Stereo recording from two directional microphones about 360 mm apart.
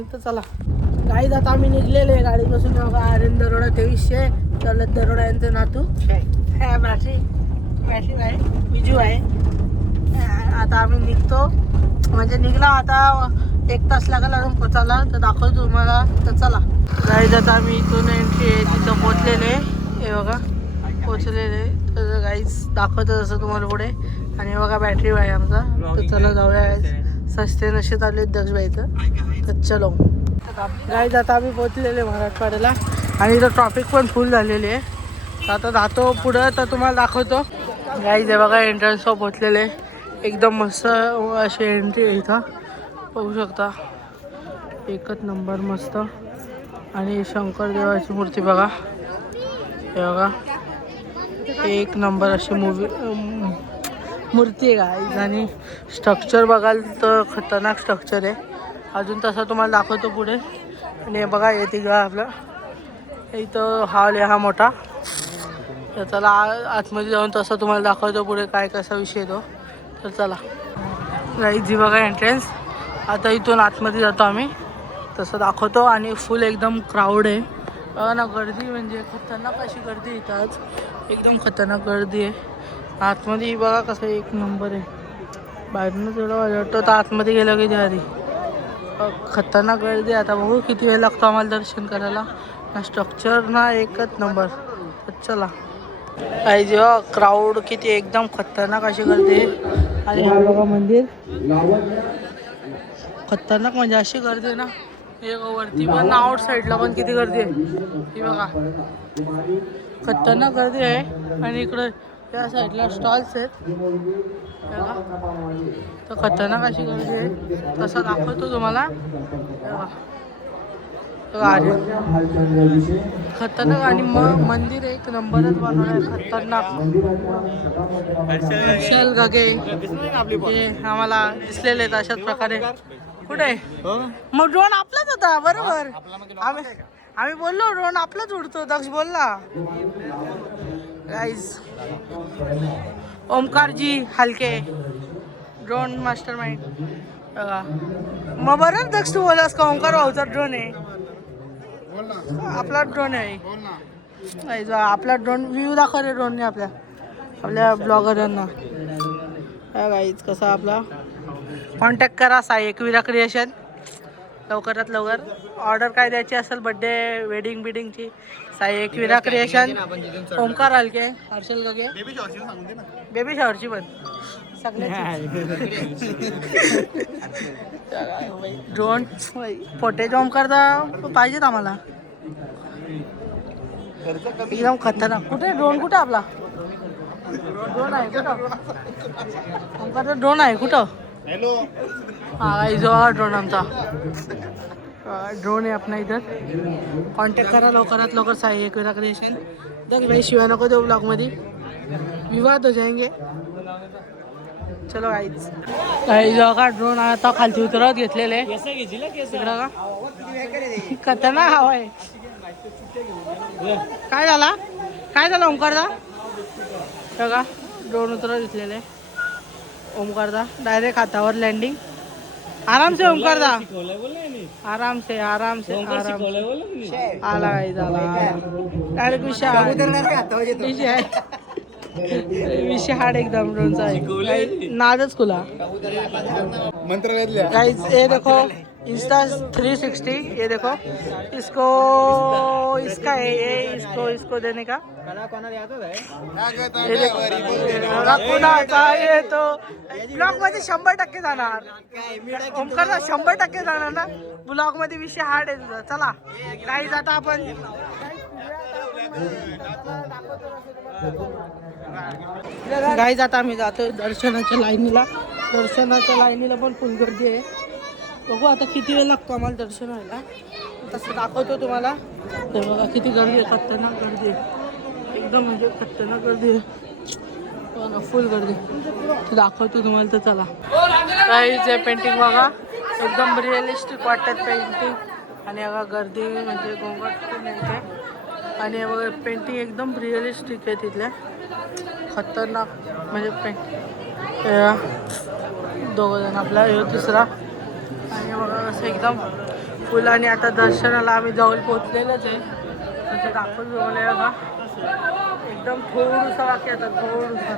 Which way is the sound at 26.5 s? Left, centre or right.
Centre.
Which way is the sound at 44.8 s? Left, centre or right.
Centre.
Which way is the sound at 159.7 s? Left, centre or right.
Centre.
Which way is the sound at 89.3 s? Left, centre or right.
Centre.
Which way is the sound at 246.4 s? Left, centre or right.
Left.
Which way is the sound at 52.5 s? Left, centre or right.
Centre.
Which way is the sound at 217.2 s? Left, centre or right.
Centre.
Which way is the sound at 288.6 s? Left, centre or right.
Centre.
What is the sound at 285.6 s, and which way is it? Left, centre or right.
Speech, centre.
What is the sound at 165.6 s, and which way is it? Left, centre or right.
Speech, centre.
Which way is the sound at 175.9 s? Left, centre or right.
Left.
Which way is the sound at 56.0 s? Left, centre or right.
Centre.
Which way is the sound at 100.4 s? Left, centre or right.
Centre.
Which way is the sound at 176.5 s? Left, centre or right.
Centre.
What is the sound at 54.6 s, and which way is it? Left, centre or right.
Speech, centre.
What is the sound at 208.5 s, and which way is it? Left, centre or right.
A woman's voice, centre.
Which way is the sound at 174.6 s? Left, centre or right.
Centre.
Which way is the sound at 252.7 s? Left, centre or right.
Centre.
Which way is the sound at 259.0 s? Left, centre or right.
Left.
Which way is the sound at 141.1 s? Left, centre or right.
Centre.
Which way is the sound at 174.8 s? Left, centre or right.
Centre.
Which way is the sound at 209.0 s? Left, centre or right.
Centre.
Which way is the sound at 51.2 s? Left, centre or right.
Right.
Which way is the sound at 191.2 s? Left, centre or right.
Right.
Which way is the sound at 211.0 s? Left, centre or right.
Centre.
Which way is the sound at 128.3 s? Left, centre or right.
Left.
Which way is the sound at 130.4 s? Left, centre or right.
Centre.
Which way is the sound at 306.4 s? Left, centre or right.
Centre.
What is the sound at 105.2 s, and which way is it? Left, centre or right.
Speech, centre.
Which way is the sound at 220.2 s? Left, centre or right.
Centre.